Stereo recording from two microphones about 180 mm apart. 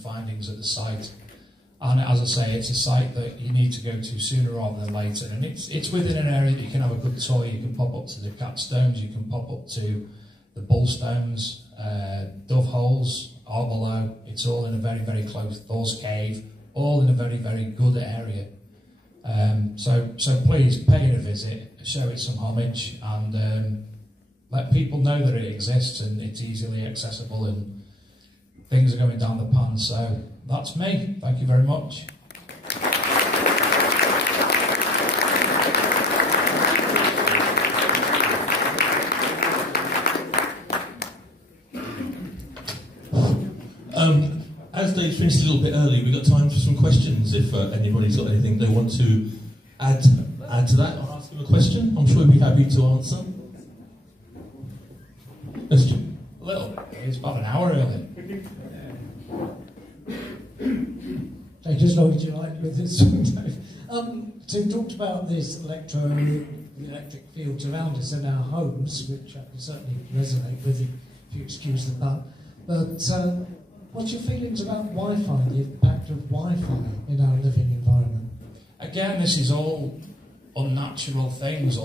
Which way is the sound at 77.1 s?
25° right (ahead or behind).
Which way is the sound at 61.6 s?
25° right (ahead or behind).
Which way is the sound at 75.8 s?
25° right (ahead or behind).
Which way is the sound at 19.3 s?
25° right (ahead or behind).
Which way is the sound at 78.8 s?
25° right (ahead or behind).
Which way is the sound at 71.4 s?
25° right (ahead or behind).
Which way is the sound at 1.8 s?
25° right (ahead or behind).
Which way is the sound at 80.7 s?
25° right (ahead or behind).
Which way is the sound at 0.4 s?
25° right (ahead or behind).